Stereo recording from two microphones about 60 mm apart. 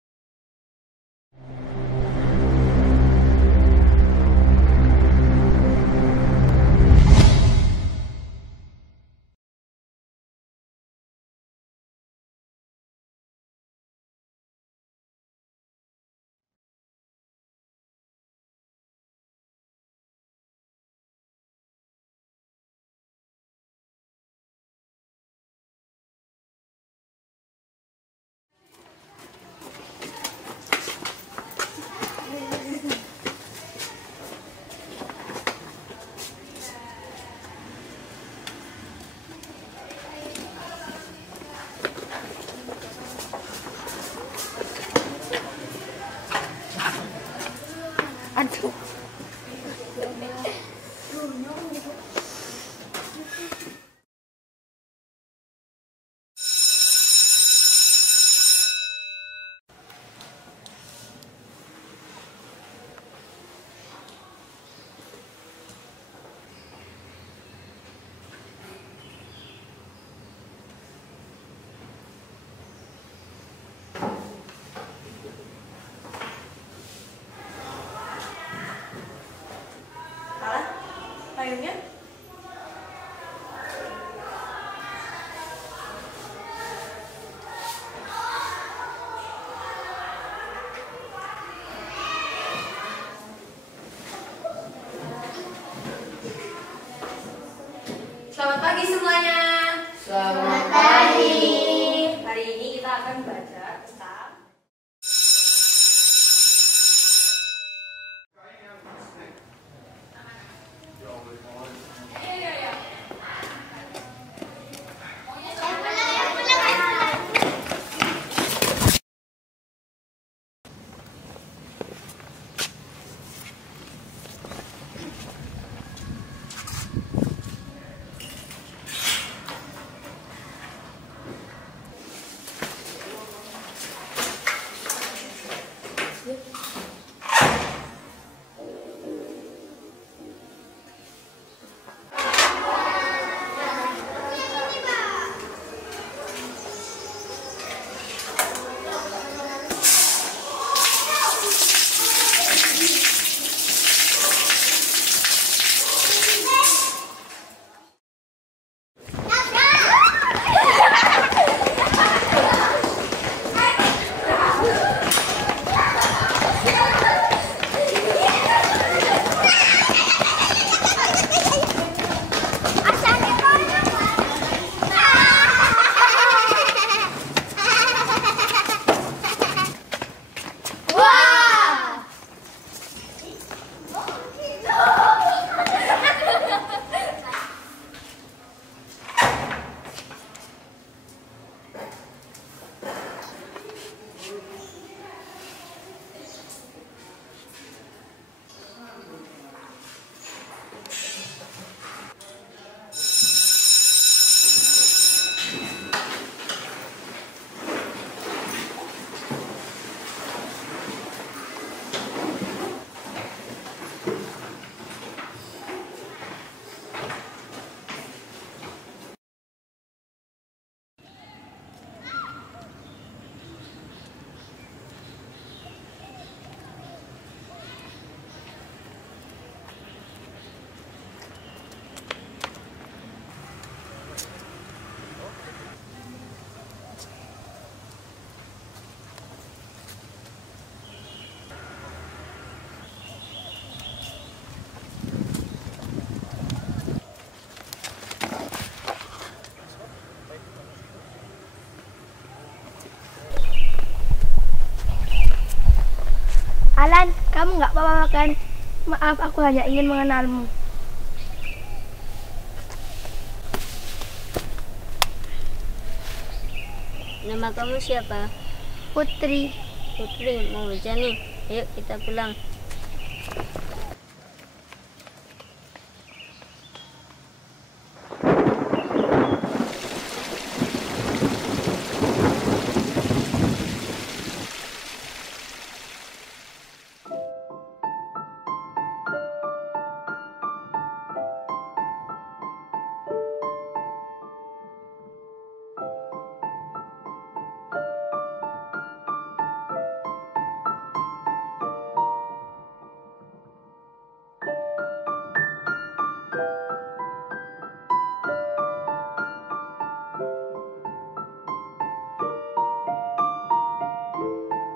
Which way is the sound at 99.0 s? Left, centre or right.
Centre.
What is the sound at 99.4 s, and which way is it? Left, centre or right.
Child singing, centre.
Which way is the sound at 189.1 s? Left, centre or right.
Centre.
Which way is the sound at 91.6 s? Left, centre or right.
Centre.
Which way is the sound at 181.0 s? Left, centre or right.
Centre.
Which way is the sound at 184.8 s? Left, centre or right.
Left.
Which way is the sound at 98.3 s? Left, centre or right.
Centre.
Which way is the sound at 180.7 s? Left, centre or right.
Centre.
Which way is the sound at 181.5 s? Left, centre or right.
Centre.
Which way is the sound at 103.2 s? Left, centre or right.
Centre.